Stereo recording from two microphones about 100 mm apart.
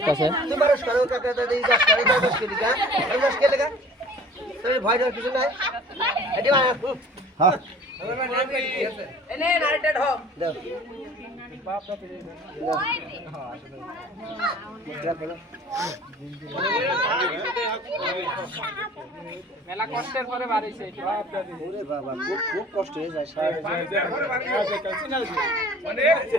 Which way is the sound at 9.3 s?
15° right (ahead or behind).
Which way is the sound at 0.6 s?
15° right (ahead or behind).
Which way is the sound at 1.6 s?
45° right (ahead or behind).